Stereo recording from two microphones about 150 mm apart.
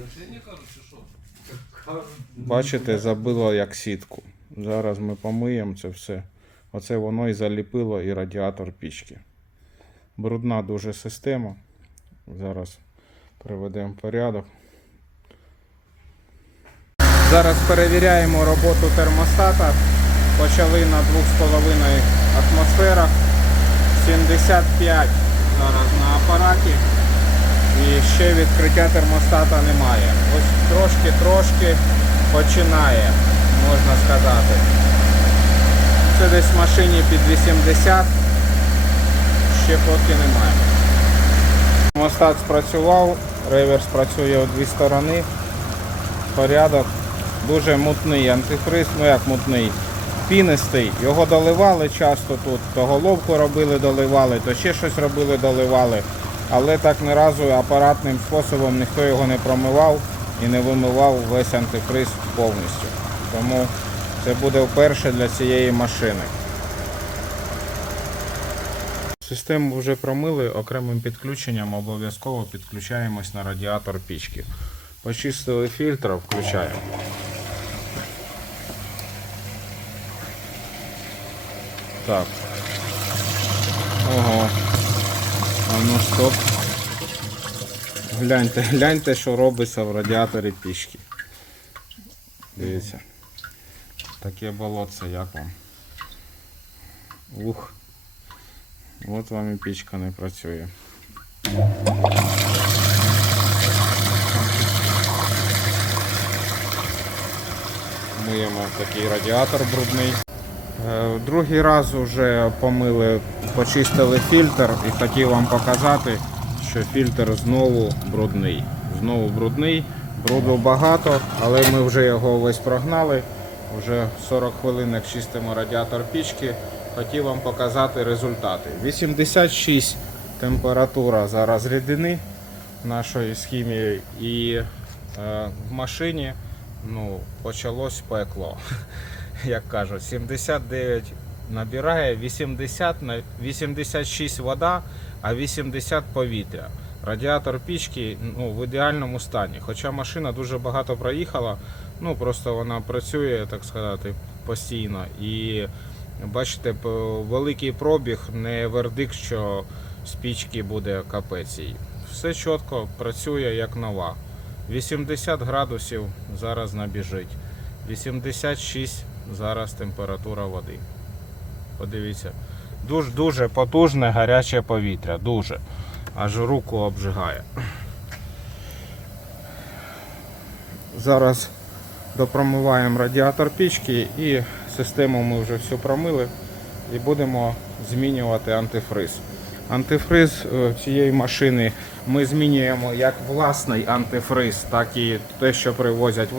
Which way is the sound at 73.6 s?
5° right (ahead or behind).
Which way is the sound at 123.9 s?
10° right (ahead or behind).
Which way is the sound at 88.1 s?
10° right (ahead or behind).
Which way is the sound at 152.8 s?
5° right (ahead or behind).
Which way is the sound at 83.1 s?
20° right (ahead or behind).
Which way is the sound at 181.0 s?
25° right (ahead or behind).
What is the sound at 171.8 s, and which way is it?
Speech, 5° right (ahead or behind).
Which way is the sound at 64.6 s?
5° right (ahead or behind).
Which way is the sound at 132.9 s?
5° right (ahead or behind).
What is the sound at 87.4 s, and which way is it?
Water, 30° right (ahead or behind).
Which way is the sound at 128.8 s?
35° right (ahead or behind).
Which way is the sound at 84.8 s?
20° right (ahead or behind).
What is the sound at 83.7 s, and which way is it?
Water, 5° right (ahead or behind).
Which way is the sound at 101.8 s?
5° right (ahead or behind).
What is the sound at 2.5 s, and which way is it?
Speech, centre (ahead or behind).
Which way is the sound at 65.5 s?
5° right (ahead or behind).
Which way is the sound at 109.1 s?
10° right (ahead or behind).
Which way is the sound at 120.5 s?
20° right (ahead or behind).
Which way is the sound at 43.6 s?
10° right (ahead or behind).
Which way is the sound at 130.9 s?
25° right (ahead or behind).